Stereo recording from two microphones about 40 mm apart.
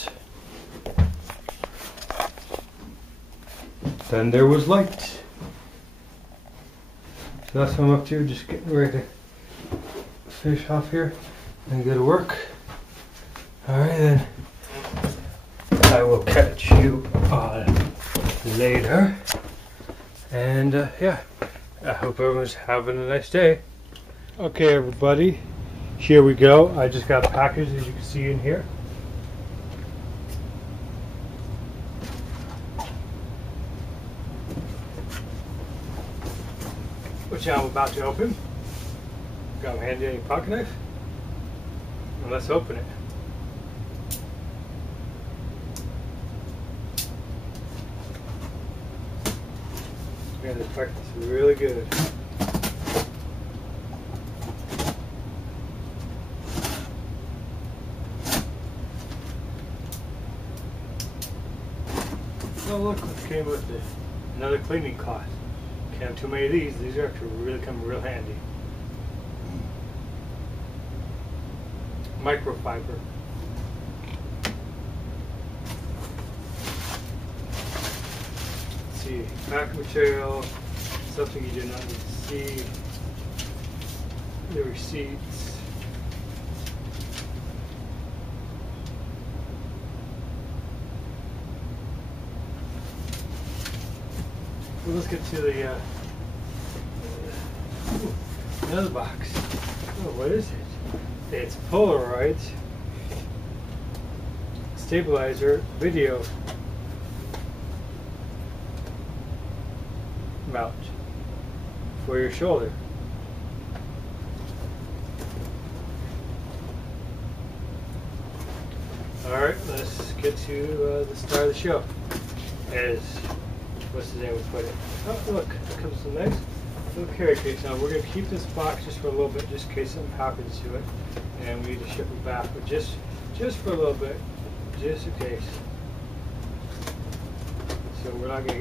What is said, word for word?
Then there was light. So that's what I'm up to, just getting ready to finish off here and go to work. Alright then, I will catch you all later. And uh, yeah, I hope everyone's having a nice day. Okay everybody, here we go. I just got a package, as you can see in here. Which I'm about to open. Got my handy dandy pocket knife. And let's open it. Man, this packet is really good. Oh look what came with it. Another cleaning cloth. Can't have too many of these. These are actually really come real handy. Microfiber. Let's see, pack material, something you do not need to see. The receipts. Well, let's get to the uh, ooh, another box. Oh, what is it? It's Polaroid stabilizer video mount for your shoulder. Alright, let's get to uh, the star of the show. As what's the name we put it? Oh look, there comes some nice little carry case. Now we're going to keep this box just for a little bit, just in case something happens to it and we need to ship it back, but just just for a little bit, just in case. So we're not going to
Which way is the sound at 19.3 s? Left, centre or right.
Centre.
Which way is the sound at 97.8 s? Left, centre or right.
Centre.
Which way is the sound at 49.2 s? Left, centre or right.
Centre.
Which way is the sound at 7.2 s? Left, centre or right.
Centre.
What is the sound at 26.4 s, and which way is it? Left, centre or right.
Speech, right.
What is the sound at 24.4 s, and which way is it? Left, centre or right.
Speech, right.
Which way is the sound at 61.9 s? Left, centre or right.
Centre.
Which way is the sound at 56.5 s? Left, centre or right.
Centre.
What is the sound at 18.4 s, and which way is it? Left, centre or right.
Shuffling cards, centre.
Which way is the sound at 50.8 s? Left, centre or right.
Centre.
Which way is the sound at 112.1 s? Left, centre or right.
Centre.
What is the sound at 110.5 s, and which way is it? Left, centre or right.
Speech, centre.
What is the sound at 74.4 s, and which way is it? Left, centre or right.
Tick-tock, centre.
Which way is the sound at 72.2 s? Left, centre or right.
Centre.